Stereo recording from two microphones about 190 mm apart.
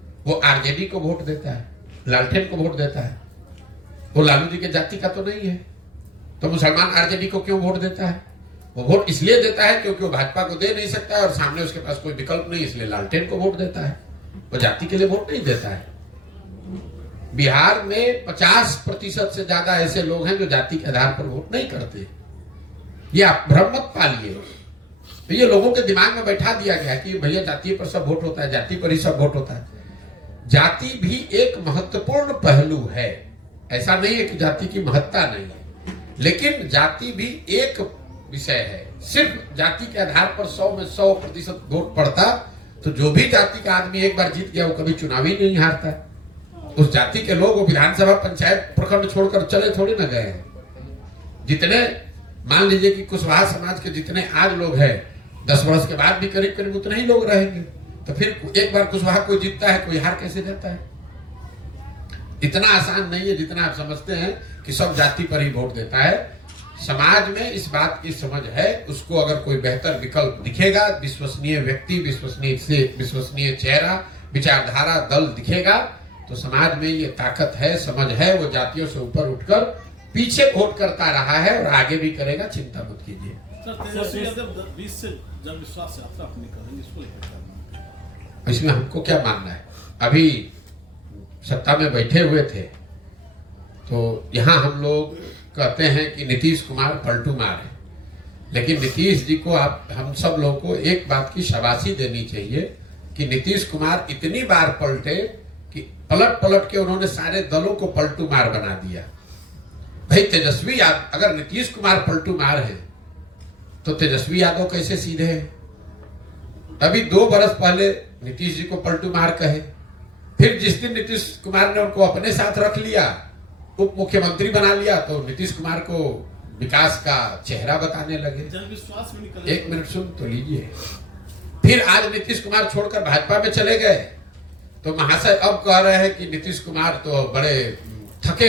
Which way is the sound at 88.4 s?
55° right (ahead or behind).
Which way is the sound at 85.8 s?
65° right (ahead or behind).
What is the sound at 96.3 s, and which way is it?
Speech, 55° right (ahead or behind).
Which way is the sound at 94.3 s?
55° right (ahead or behind).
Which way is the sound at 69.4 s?
55° right (ahead or behind).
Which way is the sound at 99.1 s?
55° right (ahead or behind).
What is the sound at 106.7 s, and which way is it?
Speech, 55° right (ahead or behind).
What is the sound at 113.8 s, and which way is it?
Speech, 55° right (ahead or behind).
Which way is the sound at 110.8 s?
55° right (ahead or behind).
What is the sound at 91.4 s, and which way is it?
A man's voice, 55° right (ahead or behind).